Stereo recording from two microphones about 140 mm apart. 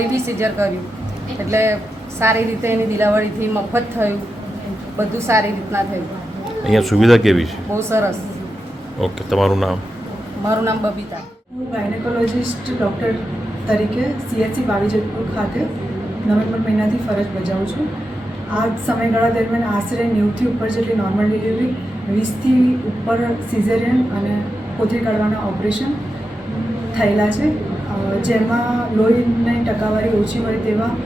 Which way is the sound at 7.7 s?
20° right (ahead or behind).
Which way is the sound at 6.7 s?
Centre (ahead or behind).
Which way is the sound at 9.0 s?
Centre (ahead or behind).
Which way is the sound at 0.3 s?
20° right (ahead or behind).